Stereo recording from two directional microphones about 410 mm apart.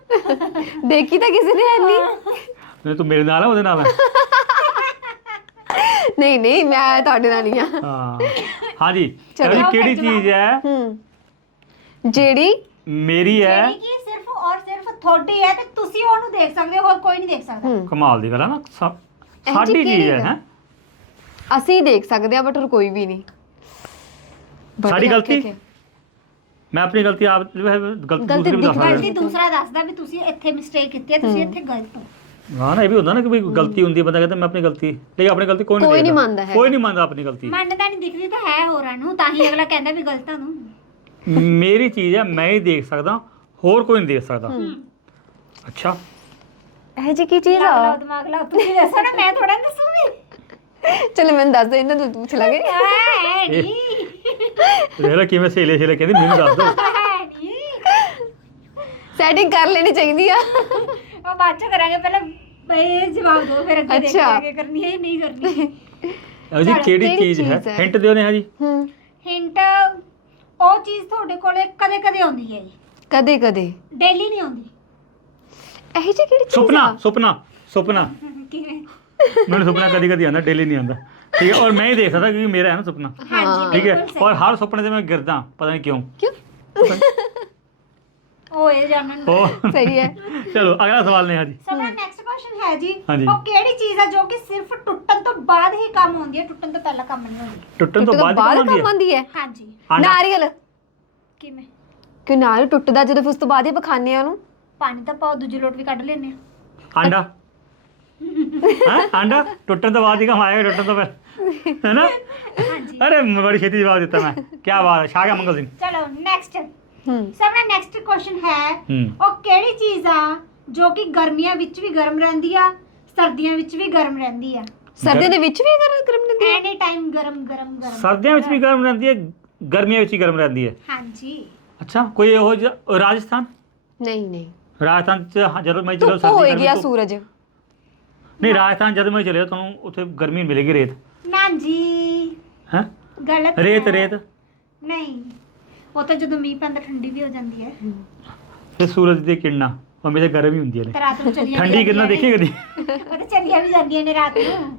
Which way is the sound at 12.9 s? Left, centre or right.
Right.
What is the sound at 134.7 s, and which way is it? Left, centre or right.
Speech, right.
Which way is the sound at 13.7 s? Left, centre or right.
Left.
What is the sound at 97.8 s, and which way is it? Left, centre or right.
Speech, right.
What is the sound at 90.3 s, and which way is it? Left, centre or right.
A woman's voice, right.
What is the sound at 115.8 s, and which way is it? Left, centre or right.
A child's voice, left.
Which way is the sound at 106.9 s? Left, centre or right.
Right.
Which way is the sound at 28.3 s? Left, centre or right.
Left.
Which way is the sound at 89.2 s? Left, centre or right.
Right.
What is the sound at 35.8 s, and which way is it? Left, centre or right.
A woman's voice, left.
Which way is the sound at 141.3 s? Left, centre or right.
Left.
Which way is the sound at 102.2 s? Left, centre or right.
Left.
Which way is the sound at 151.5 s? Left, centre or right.
Right.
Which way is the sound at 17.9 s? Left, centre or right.
Right.